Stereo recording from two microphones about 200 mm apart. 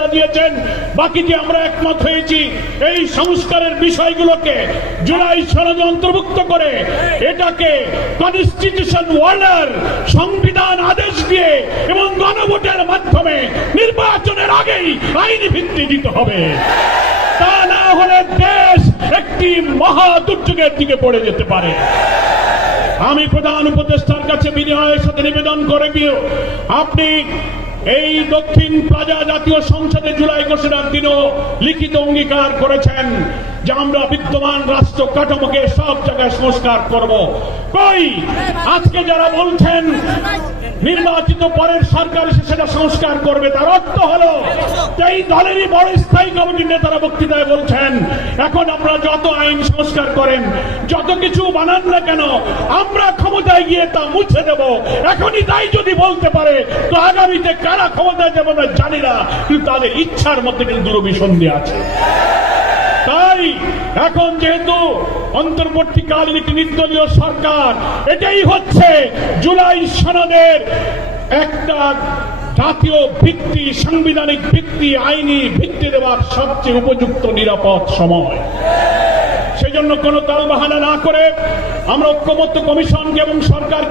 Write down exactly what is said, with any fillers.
দিয়েছেন। বাকিটি আমরা একমত হয়েছি এই সংস্কারের বিষয়গুলোকে জুলাই সনদে অন্তর্ভুক্ত করে এটাকে কনস্টিটিউশন ওয়ার্ডার সংবিধান আদেশ দিয়ে এবং গণভোটের মাধ্যমে নির্বাচনের আগেই আইনি ভিত্তি দিতে হবে। তা না হলে দেশ একটি মহা দুর্যোগের দিকে পড়ে যেতে পারে। আমি প্রধান উপদেষ্টার কাছে বিনয়ের সাথে নিবেদন করে দিও, আপনি এই দক্ষিণ প্লাজা জাতীয় সংসদে জুলাই ঘোষণার দিনও লিখিত অঙ্গীকার করেছেন যে আমরা বিদ্যমান রাষ্ট্র কাঠামোকে সব জায়গায় সংস্কার করব। কই আজকে যারা বলছেন নির্বাচিত পরের সরকার এসে সেটা সংস্কার করবে, তার অর্থ হলো এই দলেরই বড় স্থায়ী কমিটির নেতারা বক্তৃতায় বলছেন এখন আমরা যত আইন সংস্কার করেন, যত কিছু বানান না কেন, আমরা ক্ষমতায় গিয়ে তা মুছে দেব। এখনই তাই যদি বলতে পারে তো আগামীতে কারা ক্ষমতায় যাবে না জানি না, কিন্তু তাদের ইচ্ছার মধ্যে কিন্তু দুরভিসন্ধি আছে। তাই এখন যেহেতু অন্তর্বর্তীকালীন একটি নির্দলীয় সরকার, এটাই হচ্ছে জুলাই সনদের একটা জাতীয় ভিত্তি, সাংবিধানিক ভিত্তি, আইনি ভিত্তি দেওয়ার সবচেয়ে উপযুক্ত নিরাপদ সময়। সেই জন্য কোন তালবাহানা না করে আমরা ঐক্যমত্য কমিশনকে এবং সরকার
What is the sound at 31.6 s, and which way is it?
A man's voice, 35° right (ahead or behind).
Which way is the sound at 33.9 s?
35° right (ahead or behind).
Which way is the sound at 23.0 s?
30° right (ahead or behind).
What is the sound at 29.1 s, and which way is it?
A man's voice, 30° right (ahead or behind).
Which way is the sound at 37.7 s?
40° right (ahead or behind).